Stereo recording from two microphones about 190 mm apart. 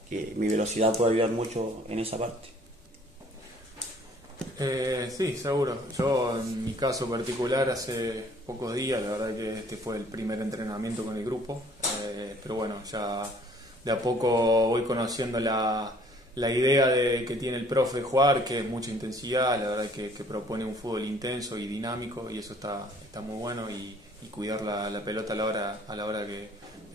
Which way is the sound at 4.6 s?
20° right (ahead or behind).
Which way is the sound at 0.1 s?
40° right (ahead or behind).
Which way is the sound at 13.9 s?
20° right (ahead or behind).